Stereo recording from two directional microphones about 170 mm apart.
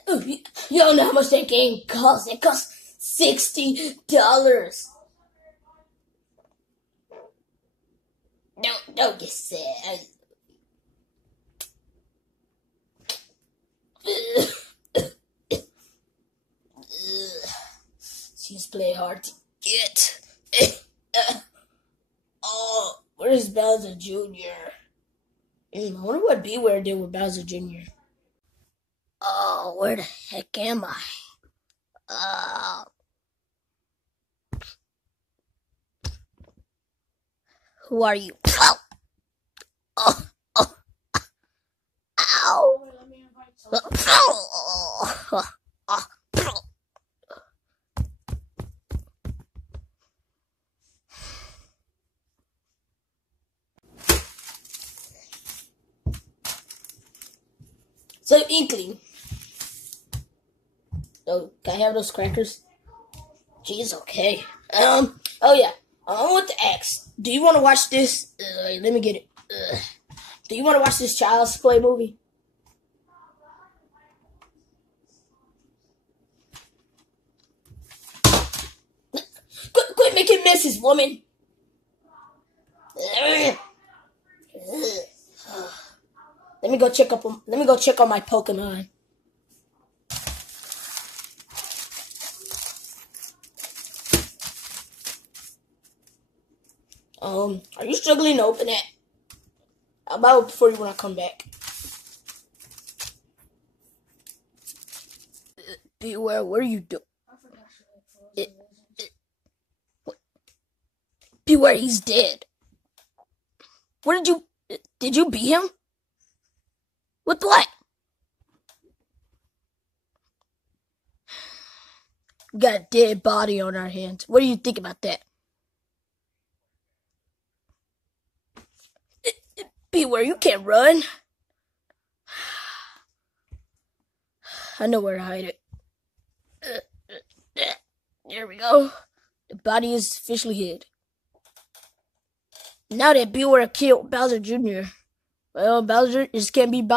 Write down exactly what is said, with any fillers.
You don't know how much that game costs. It costs sixty dollars. Don't, don't get sad. She's play hard to get. Oh, where's Bowser Junior? I wonder what Beware did with Bowser Junior Oh, where the heck am I? Oh. Who are you? Oh. Oh. Oh. Ow. Oh. Oh. So, Inkling. Oh, can I have those crackers? Jeez, okay. Um, oh yeah. I want to ask, do you want to watch this? Uh, let me get it. Uh, do you want to watch this Child's Play movie? Quit, quit making messes, woman. Let me go check up on, let me go check on my Pokemon. Um, are you struggling to open it? I'll buy it for you when I come back. Beware, what are you doing? It, it, what? Beware, he's dead. What did you, did you beat him? With what? We got a dead body on our hands. What do you think about that? Beware, you can't run. I know where to hide it. There we go. The body is officially hid. Now that Beware killed Bowser Junior, well, Bowser just can't be Bowser.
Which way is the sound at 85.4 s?
35° left (ahead or behind).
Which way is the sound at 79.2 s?
30° left (ahead or behind).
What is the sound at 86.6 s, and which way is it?
Speech, 35° left (ahead or behind).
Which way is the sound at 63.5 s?
30° left (ahead or behind).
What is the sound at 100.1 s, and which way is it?
Speech, 35° left (ahead or behind).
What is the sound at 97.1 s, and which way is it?
Speech, 35° left (ahead or behind).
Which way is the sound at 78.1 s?
20° right (ahead or behind).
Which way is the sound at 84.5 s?
35° left (ahead or behind).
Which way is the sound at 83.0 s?
35° left (ahead or behind).